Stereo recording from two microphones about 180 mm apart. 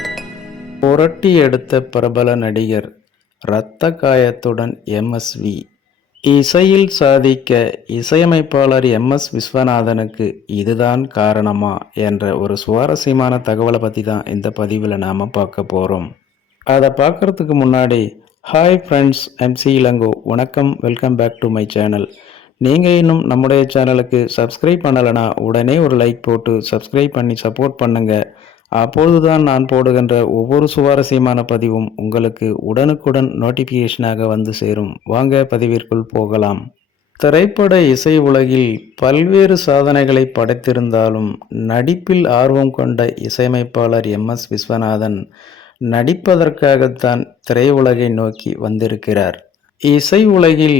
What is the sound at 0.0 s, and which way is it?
Music, centre (ahead or behind).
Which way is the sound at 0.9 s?
25° left (ahead or behind).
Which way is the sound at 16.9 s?
30° left (ahead or behind).